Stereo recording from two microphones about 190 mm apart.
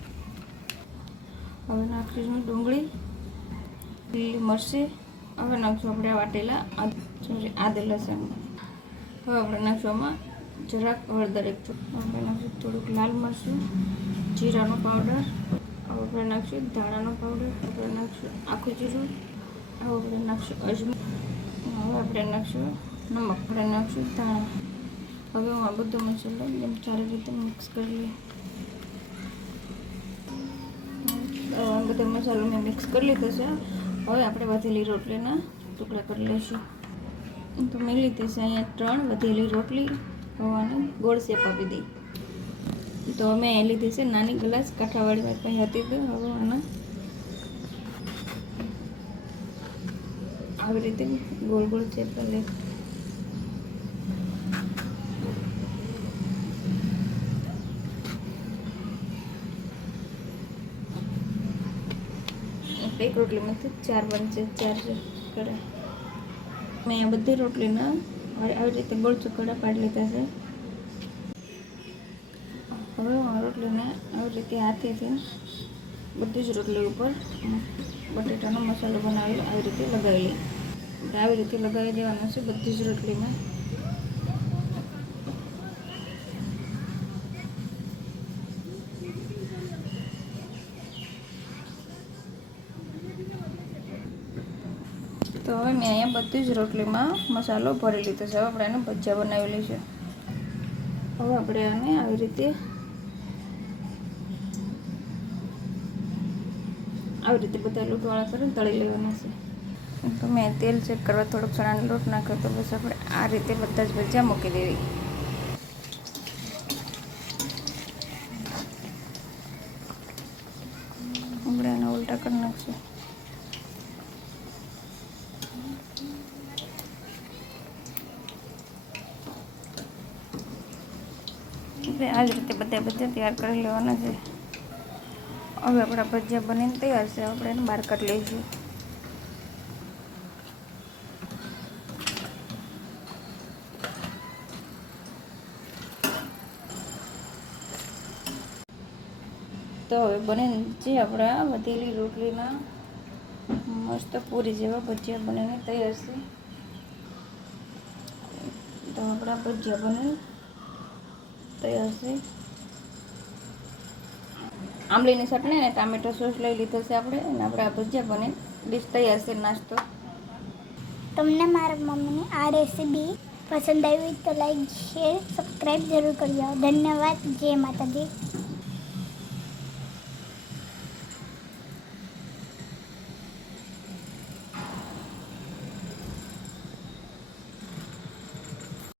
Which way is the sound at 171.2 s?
5° left (ahead or behind).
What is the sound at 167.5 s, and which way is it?
Speech, 35° right (ahead or behind).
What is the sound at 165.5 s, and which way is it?
Speech, 35° right (ahead or behind).